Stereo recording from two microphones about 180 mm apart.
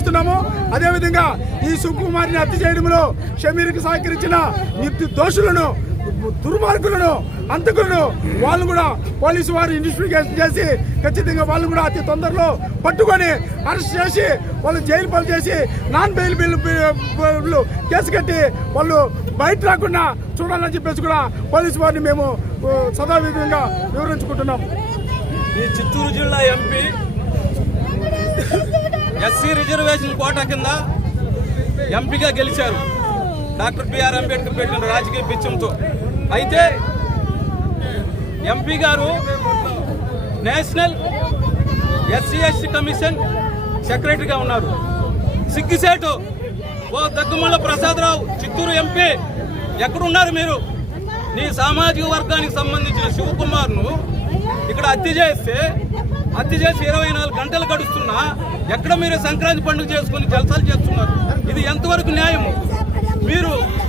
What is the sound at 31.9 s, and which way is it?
Speech, 5° right (ahead or behind).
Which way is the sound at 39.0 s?
40° left (ahead or behind).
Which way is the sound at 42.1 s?
Centre (ahead or behind).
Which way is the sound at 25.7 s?
20° left (ahead or behind).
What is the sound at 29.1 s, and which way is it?
Speech, 5° right (ahead or behind).